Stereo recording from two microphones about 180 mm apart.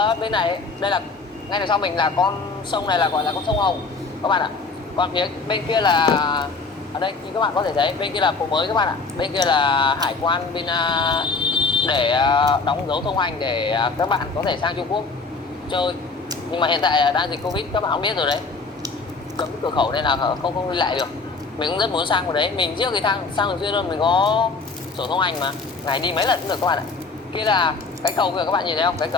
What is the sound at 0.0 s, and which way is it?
Speech, 25° left (ahead or behind).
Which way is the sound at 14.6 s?
25° left (ahead or behind).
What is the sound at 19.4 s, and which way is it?
A woman's voice, 25° left (ahead or behind).